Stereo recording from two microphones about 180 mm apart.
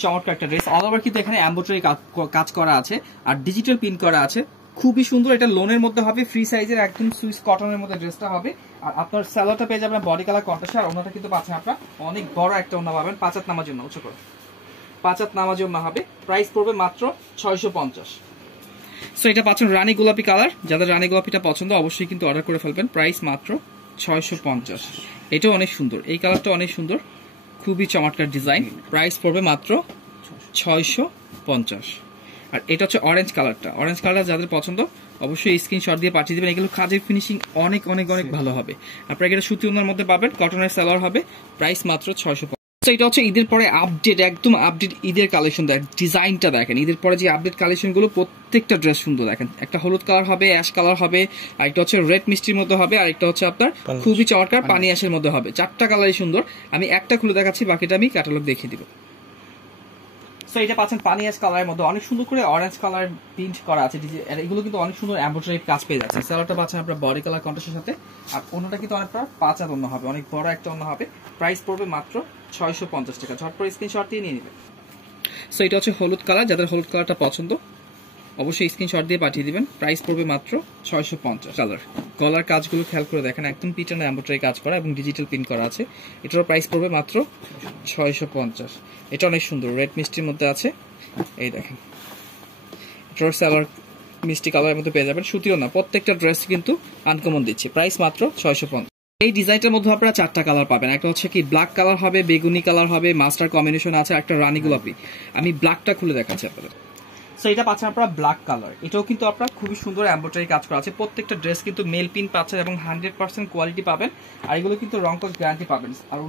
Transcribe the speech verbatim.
চমৎকার একটা dress, all over কিন্তু এখানে এমব্রয়ডারি কাজ করা আছে আর ডিজিটাল পিন করা আছে, খুবই সুন্দর। এটা লোনের মধ্যে হবে, ফ্রি সাইজের একদম সুইস কটনের মধ্যে ড্রেসটা হবে। আর আপনার সালোয়ারটা পেয়ে যাবেন বডি কালার কন্ট্রাস্ট, আর ওনাটা কিন্তু পাচ্ছেন আপনারা অনেক বড় একটা ওনা পাবেন, পাঁচ হাত নামার জন্য, উচ্চ করে পাঁচ হাত নামার জন্য হবে। প্রাইস পড়বে মাত্র ছয়শো পঞ্চাশ। সো এটা পাচ্ছেন রানী গোলাপি কালার, যাদের রানী গোলাপিটা পছন্দ অবশ্যই কিন্তু অর্ডার করে ফেলবেন। প্রাইস মাত্র ছয়শো পঞ্চাশ। এটাও অনেক সুন্দর, এই কালারটা অনেক সুন্দর, খুবই চমৎকার ডিজাইন। প্রাইস পড়বে মাত্র ছয়শো পঞ্চাশ। আর এটা হচ্ছে অরেঞ্জ কালারটা, অরেঞ্জ কালার যাদের পছন্দ অবশ্যই স্ক্রিনশট দিয়ে পাঠিয়ে দেবেন। এগুলো কাজের ফিনিশিং অনেক অনেক অনেক ভালো হবে। আপনারা এটা সুতি ওনার মধ্যে পাবেন, কটনের সালোয়ার হবে, প্রাইস মাত্র ছয়শো পঞ্চাশ। এটা হচ্ছে ঈদের পরে আপডেট, একদম আপডেট ঈদের কালেকশন। দেখ ডিজাইনটা দেখেন, ঈদের পরে যে আপডেট কালেকশনগুলো প্রত্যেকটা ড্রেস সুন্দর। দেখেন একটা হলুদ কালার হবে, অ্যাশ কালার হবে, আর একটা হচ্ছে রেড মিষ্টির মধ্যে হবে, আর একটা হচ্ছে আপনার খুবই চমৎকার পানি অ্যাশের মধ্যে হবে। চারটা কালারই সুন্দর। আমি একটা খুলে দেখাচ্ছি, বাকিটা আমি ক্যাটালগ দেখিয়ে দিব। সো এটা পাচ্ছেন পানি অ্যাশ কালারের মধ্যে, অনেক সুন্দর করে অরেঞ্জ কালার প্রিন্ট করা আছে। এগুলো কিন্তু অনেক সুন্দর এমব্রয়ডারি কাজ পেয়ে যাচ্ছে। সালোয়ারটা পাচ্ছেন আপনার বডি কালার কন্ট্রাস্টের সাথে, আর ওনাটা কিন্তু অনেকটা পাঁচ হাত ওনা হবে, অনেক বড় একটা ওনা হবে। প্রাইস পড়বে মাত্র ছয়শো পঞ্চাশ টাকা। ঝটপট স্ক্রিনশট দিয়ে নিয়ে নেবেন। সো এটা হচ্ছে হলুদ কালার, যাদের হলুদ কালারটা পছন্দ অবশ্যই স্ক্রিনশট দিয়ে পাঠিয়ে দিবেন। প্রাইস পড়বে মাত্র ছয়শো পঞ্চাশ। কালার গলার কাজগুলো খেয়াল করে দেখেন, একদম পিটানো এমব্রয়ডারি কাজ করা এবং ডিজিটাল প্রিন্ট করা আছে। এটার প্রাইস পড়বে মাত্র ছয়শো পঞ্চাশ। এটা অনেক সুন্দর, রেড মিষ্টির মধ্যে আছে, এই দেখেন এটার সালোয়ার মিষ্টি কালারের মধ্যে পেয়ে যাবেন, সুতিও না। প্রত্যেকটা ড্রেস কিন্তু আনকমন দিচ্ছি, প্রাইস মাত্র ছয়শো পঞ্চাশ। এই ডিজাইনটার মধ্যে আপনারা চারটা কালার পাবেন, একটা হচ্ছে কি ব্ল্যাক কালার হবে, বেগুনি কালার হবে, মাস্টার কম্বিনেশন আছে, একটা রানী গোলাপি। আমি ব্ল্যাকটা খুলে দেখাচ্ছি আপনাদের। সো এটা পাচ্ছেন আপনারা ব্ল্যাক কালার, এটাও কিন্তু আপনারা খুবই সুন্দর এমব্রয়ডারি কাজ করা আছে। প্রত্যেকটা ড্রেস কিন্তু মেল পিন পাচ্ছেন এবং হান্ড্রেড পার্সেন্ট কোয়ালিটি পাবেন, আর এগুলো কিন্তু রং কস গ্যারান্টি পাবেন। আর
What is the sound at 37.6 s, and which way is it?
A man's voice, 85° left.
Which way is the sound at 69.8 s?
50° left (ahead or behind).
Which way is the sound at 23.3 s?
70° left (ahead or behind).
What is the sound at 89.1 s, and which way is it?
Speech, 55° left (ahead or behind).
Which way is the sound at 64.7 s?
35° left (ahead or behind).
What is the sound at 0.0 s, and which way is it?
Speech, 40° left (ahead or behind).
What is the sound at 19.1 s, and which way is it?
Speech, 80° left.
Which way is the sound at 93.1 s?
55° left (ahead or behind).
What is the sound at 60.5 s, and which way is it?
Speech, 45° left (ahead or behind).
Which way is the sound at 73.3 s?
45° left (ahead or behind).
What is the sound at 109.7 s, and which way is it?
Speech, 50° left (ahead or behind).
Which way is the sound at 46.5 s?
60° left (ahead or behind).